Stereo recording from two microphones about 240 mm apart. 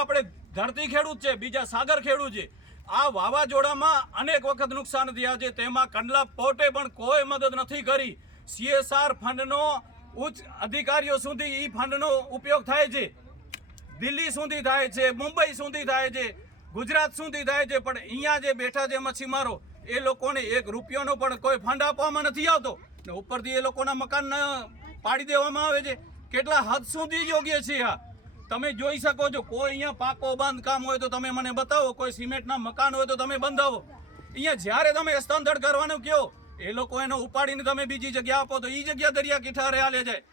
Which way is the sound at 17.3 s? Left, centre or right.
Centre.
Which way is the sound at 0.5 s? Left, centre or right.
Centre.